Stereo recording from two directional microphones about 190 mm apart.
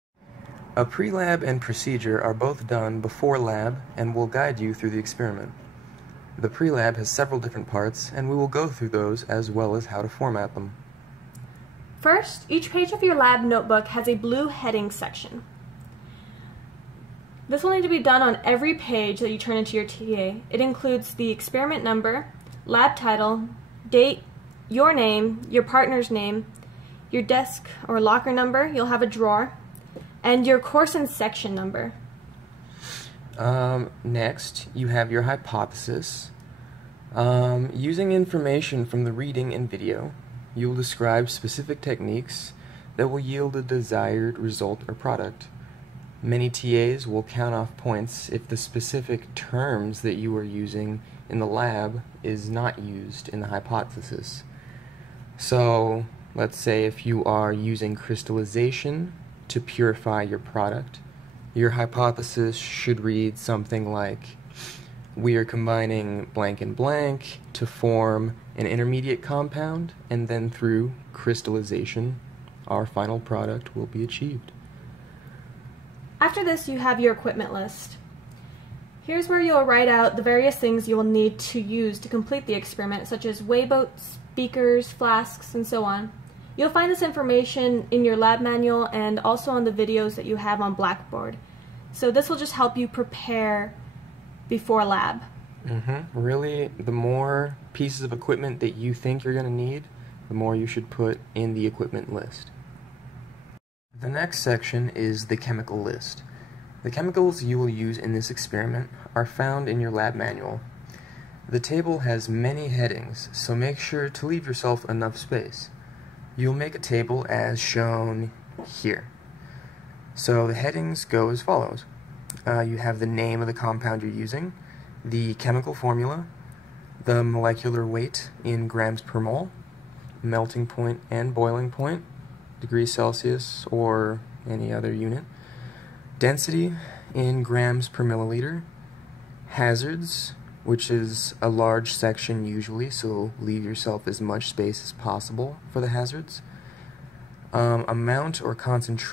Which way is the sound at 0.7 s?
Centre (ahead or behind).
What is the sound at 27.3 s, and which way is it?
A woman's voice, 15° left (ahead or behind).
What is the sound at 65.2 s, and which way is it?
Speech, centre (ahead or behind).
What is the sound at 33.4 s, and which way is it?
Speech, centre (ahead or behind).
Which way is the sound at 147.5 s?
10° left (ahead or behind).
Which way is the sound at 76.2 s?
20° left (ahead or behind).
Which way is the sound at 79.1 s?
20° left (ahead or behind).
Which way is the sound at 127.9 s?
5° left (ahead or behind).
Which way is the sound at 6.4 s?
5° right (ahead or behind).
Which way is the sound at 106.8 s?
Centre (ahead or behind).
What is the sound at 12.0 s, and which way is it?
A woman's voice, 20° left (ahead or behind).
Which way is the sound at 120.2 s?
5° left (ahead or behind).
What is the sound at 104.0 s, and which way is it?
Speech, 5° left (ahead or behind).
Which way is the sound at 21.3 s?
20° left (ahead or behind).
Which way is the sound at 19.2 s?
20° left (ahead or behind).